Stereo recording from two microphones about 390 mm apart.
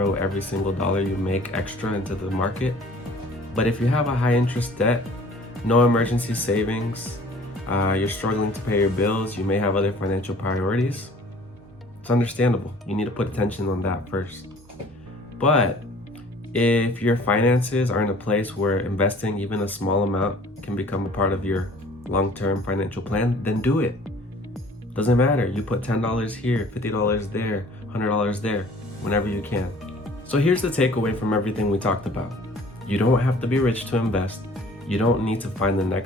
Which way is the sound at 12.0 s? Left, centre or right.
Centre.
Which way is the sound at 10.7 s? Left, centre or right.
Centre.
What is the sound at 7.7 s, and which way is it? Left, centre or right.
Speech, left.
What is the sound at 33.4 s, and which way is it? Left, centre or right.
Speech, centre.